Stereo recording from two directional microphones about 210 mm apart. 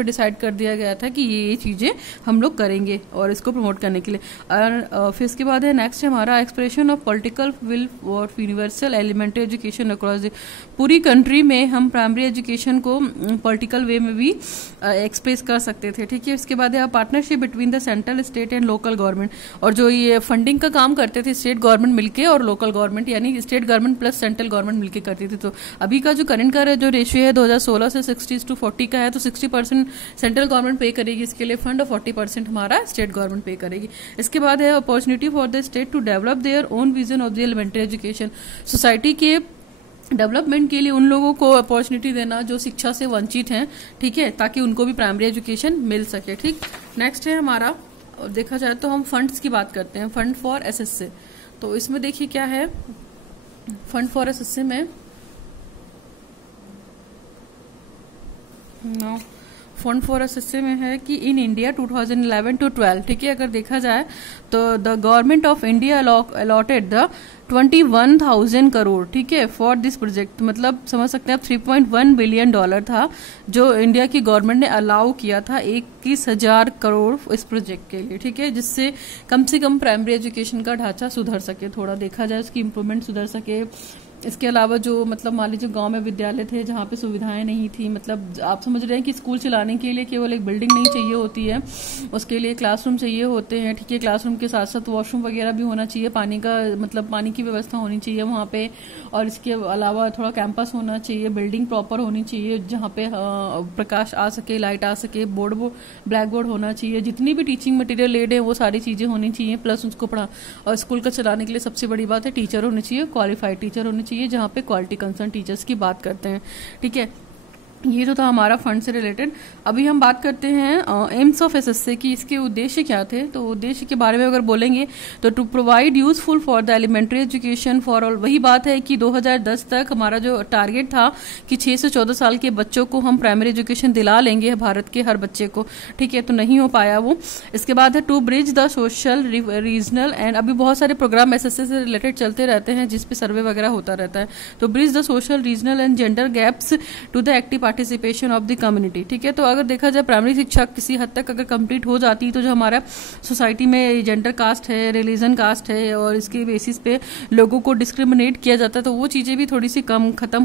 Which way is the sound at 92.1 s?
35° right (ahead or behind).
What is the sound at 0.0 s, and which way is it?
A woman's voice, 45° right (ahead or behind).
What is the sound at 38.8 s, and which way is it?
A woman's voice, 55° right (ahead or behind).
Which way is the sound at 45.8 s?
50° right (ahead or behind).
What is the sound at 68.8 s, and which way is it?
Speech, 50° right (ahead or behind).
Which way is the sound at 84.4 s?
45° right (ahead or behind).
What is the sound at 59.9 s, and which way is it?
A woman's voice, 55° right (ahead or behind).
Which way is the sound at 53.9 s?
45° right (ahead or behind).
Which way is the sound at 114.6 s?
40° right (ahead or behind).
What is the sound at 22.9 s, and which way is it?
A woman's voice, 45° right (ahead or behind).